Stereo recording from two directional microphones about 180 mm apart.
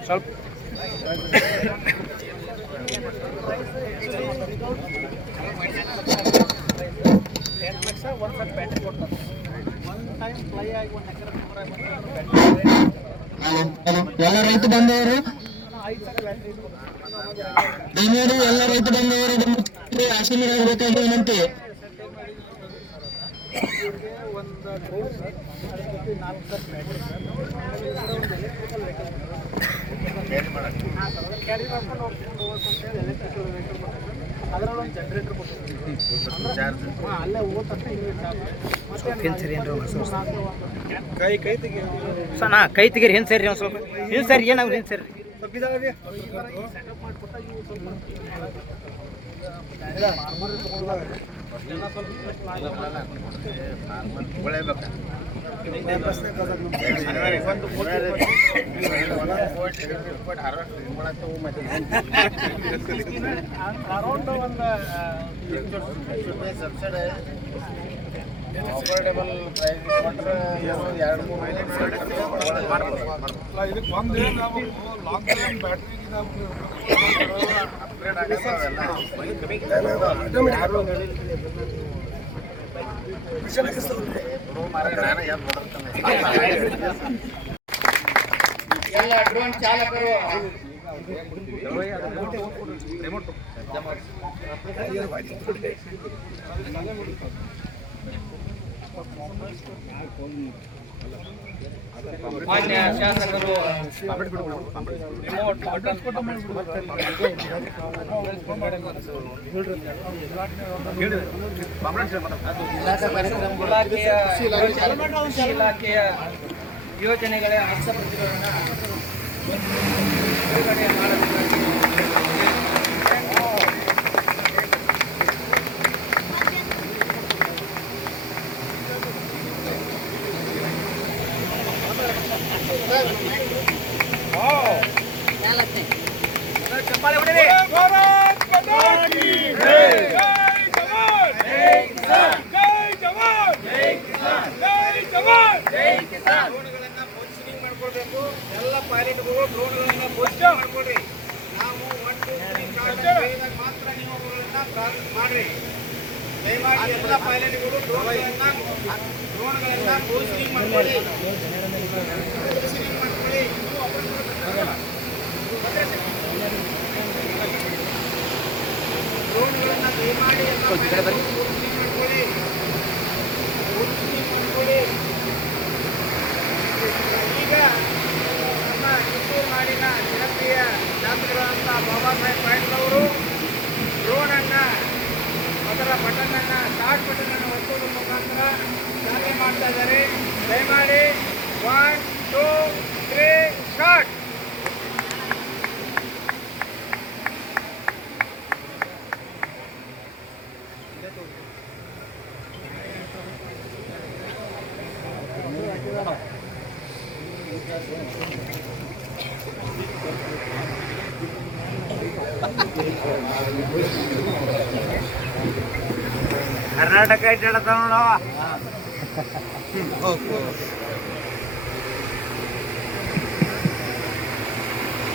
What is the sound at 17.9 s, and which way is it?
A man's voice, 90° right.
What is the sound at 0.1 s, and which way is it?
Speech, 10° left (ahead or behind).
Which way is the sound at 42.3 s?
10° left (ahead or behind).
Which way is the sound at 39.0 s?
Centre (ahead or behind).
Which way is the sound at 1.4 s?
70° left (ahead or behind).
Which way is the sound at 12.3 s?
90° right.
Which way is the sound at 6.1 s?
80° right.